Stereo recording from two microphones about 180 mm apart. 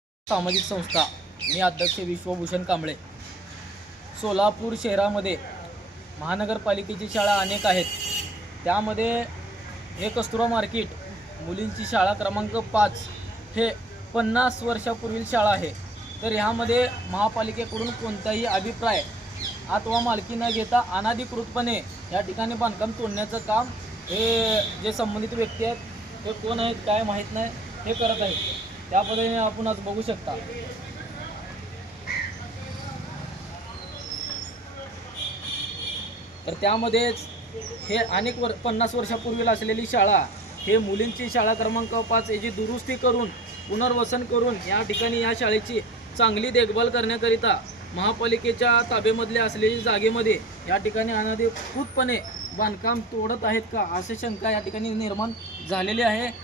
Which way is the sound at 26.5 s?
30° right (ahead or behind).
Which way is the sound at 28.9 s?
40° right (ahead or behind).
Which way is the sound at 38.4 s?
35° left (ahead or behind).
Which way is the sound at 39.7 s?
90° left.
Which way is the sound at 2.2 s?
5° right (ahead or behind).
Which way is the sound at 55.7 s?
Centre (ahead or behind).